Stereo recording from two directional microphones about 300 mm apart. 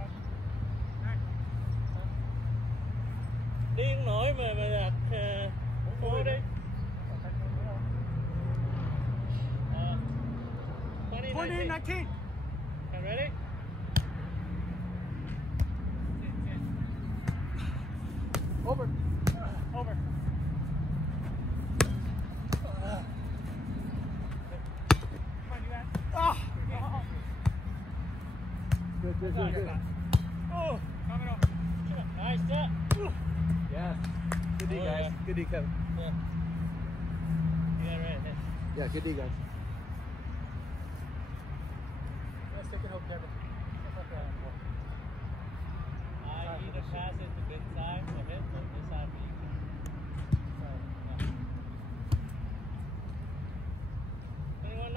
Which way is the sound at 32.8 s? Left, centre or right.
Centre.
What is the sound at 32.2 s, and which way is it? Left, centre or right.
Vehicle, right.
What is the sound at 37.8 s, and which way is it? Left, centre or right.
Vehicle, right.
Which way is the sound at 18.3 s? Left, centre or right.
Centre.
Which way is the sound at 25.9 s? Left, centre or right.
Centre.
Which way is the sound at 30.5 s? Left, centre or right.
Centre.